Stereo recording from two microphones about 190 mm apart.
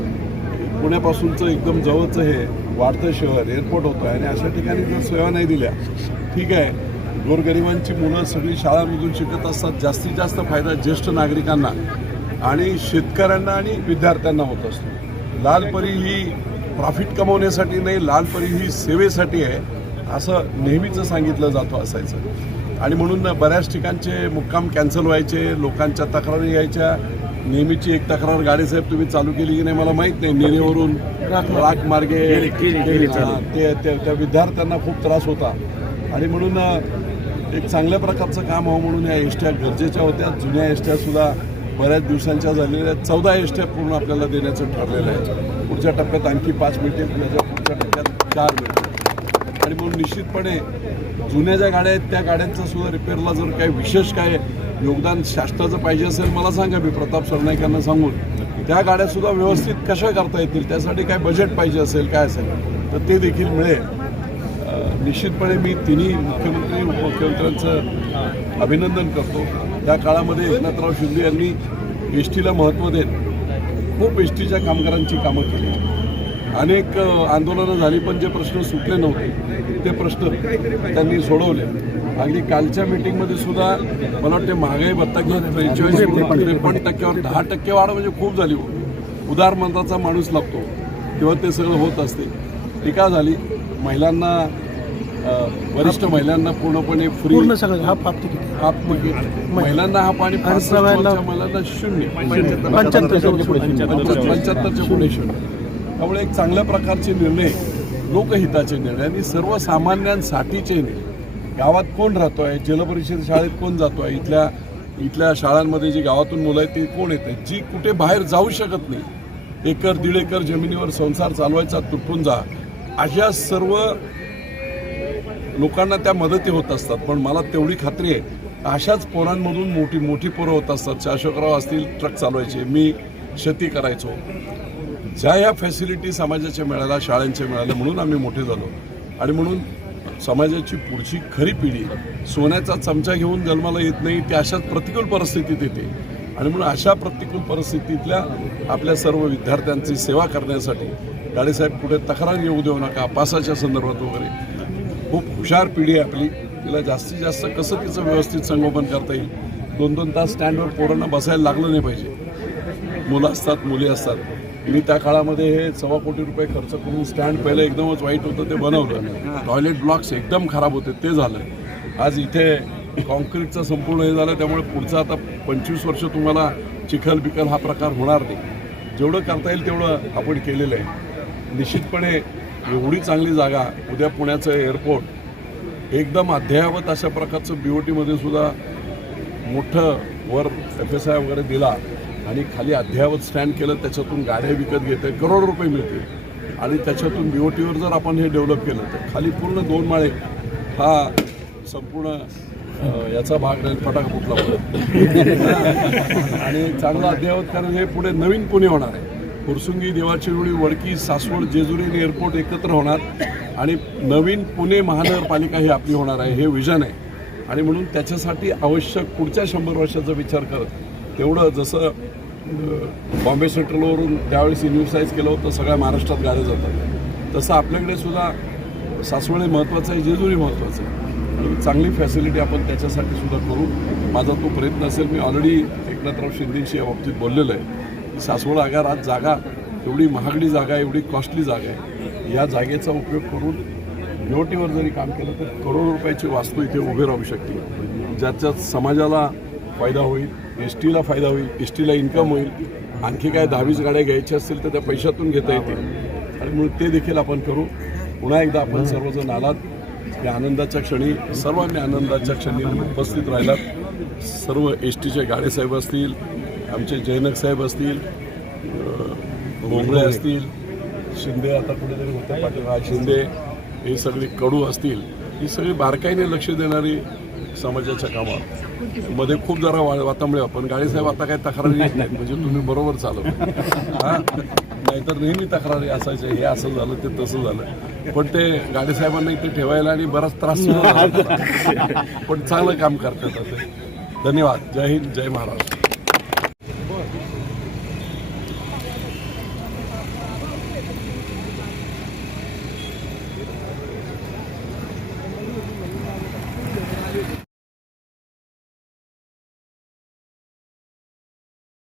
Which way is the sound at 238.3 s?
35° right (ahead or behind).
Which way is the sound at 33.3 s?
35° right (ahead or behind).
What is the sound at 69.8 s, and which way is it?
Speech, 35° right (ahead or behind).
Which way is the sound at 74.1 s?
35° right (ahead or behind).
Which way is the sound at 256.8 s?
40° right (ahead or behind).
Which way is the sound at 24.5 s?
Centre (ahead or behind).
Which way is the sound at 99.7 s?
30° right (ahead or behind).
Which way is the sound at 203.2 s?
35° right (ahead or behind).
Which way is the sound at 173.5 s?
30° right (ahead or behind).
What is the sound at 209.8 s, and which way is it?
A man's voice, 30° right (ahead or behind).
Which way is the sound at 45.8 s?
35° right (ahead or behind).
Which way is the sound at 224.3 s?
40° right (ahead or behind).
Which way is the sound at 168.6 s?
35° right (ahead or behind).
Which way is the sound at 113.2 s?
35° right (ahead or behind).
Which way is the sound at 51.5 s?
35° right (ahead or behind).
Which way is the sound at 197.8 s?
35° right (ahead or behind).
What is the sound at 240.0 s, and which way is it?
Speech, 35° right (ahead or behind).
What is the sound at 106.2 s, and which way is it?
A man's voice, 35° right (ahead or behind).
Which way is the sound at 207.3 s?
35° right (ahead or behind).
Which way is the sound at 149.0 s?
35° right (ahead or behind).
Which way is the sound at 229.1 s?
40° right (ahead or behind).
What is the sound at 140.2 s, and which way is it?
A man's voice, 35° right (ahead or behind).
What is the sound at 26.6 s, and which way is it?
A man's voice, 25° right (ahead or behind).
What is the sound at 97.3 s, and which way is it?
A man's voice, 25° left (ahead or behind).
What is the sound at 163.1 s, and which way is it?
A man's voice, 35° right (ahead or behind).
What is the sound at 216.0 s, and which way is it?
Speech, 30° right (ahead or behind).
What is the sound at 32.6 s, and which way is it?
Speech, 20° right (ahead or behind).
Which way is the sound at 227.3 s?
40° right (ahead or behind).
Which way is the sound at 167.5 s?
35° right (ahead or behind).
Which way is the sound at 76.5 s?
35° right (ahead or behind).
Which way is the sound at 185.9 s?
35° right (ahead or behind).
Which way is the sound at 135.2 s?
35° right (ahead or behind).